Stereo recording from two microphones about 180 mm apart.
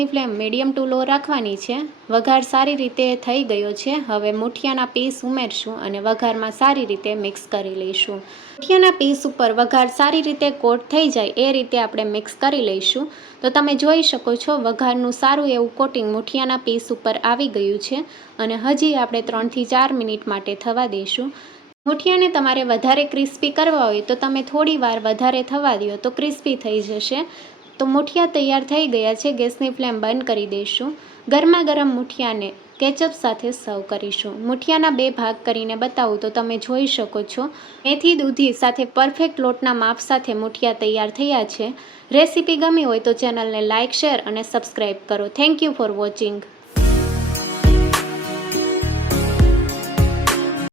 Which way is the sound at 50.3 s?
Centre (ahead or behind).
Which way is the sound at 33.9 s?
25° right (ahead or behind).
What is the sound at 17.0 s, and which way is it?
A woman's voice, 25° right (ahead or behind).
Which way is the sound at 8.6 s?
40° right (ahead or behind).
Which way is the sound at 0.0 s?
30° right (ahead or behind).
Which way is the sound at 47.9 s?
Centre (ahead or behind).